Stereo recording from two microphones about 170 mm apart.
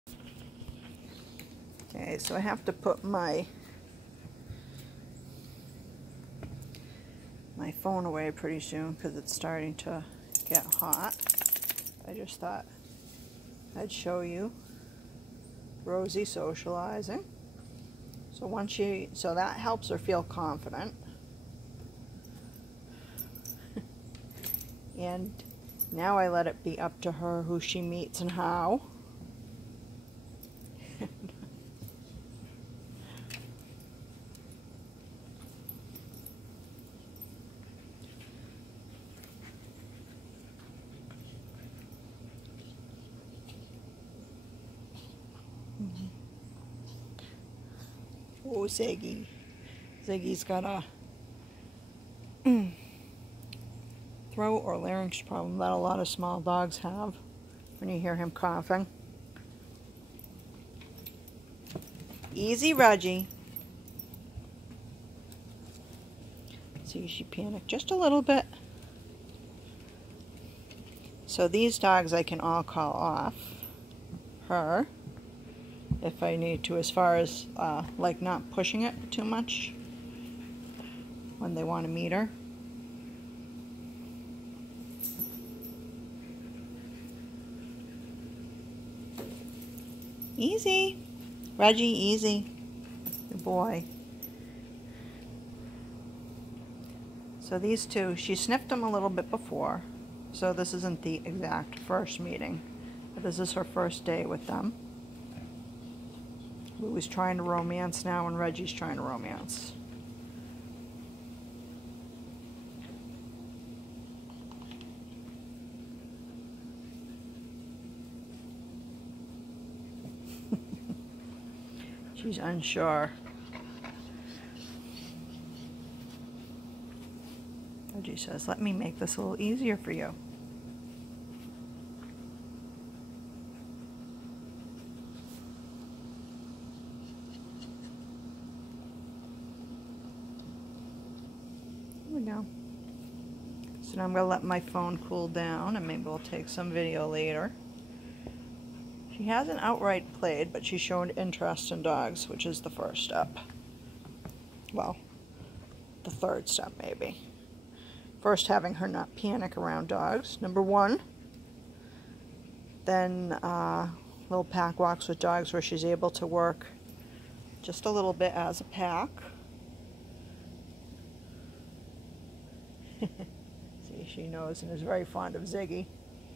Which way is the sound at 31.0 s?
Centre (ahead or behind).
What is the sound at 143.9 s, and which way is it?
Speech, 5° left (ahead or behind).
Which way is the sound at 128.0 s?
Centre (ahead or behind).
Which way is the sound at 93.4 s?
5° left (ahead or behind).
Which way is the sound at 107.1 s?
10° left (ahead or behind).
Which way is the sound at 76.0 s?
5° right (ahead or behind).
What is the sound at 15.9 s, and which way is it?
Speech, 5° left (ahead or behind).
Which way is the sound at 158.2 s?
5° right (ahead or behind).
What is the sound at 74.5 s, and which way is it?
Speech, 5° right (ahead or behind).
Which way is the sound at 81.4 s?
5° left (ahead or behind).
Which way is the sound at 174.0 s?
Centre (ahead or behind).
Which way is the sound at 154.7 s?
Centre (ahead or behind).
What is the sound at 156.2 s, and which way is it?
Speech, 5° left (ahead or behind).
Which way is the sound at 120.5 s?
5° left (ahead or behind).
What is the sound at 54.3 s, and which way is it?
Speech, centre (ahead or behind).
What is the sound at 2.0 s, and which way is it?
Speech, 5° right (ahead or behind).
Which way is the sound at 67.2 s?
Centre (ahead or behind).